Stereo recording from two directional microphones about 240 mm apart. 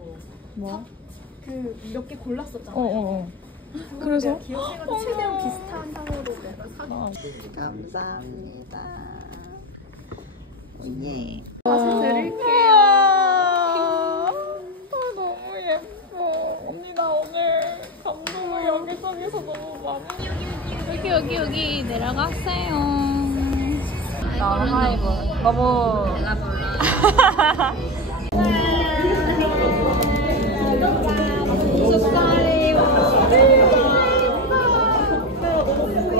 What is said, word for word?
뭐? 그 몇 개 골랐었잖아. 어, 어, 어. 그래서 기억해가지고 최대한 어... 비슷한 상으로 내가 사게. 어. 감사합니다. 예. 다시 드릴게요. 아, 너무 예뻐. 언니 나 오늘 감동을 여기저기서 너무 많이. 여기 여기 여기 내려갔어요. 나 하이브 너무. 내가 몰라. So sorry.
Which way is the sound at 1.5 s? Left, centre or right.
Centre.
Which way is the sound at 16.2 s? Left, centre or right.
Right.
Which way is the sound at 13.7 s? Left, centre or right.
Centre.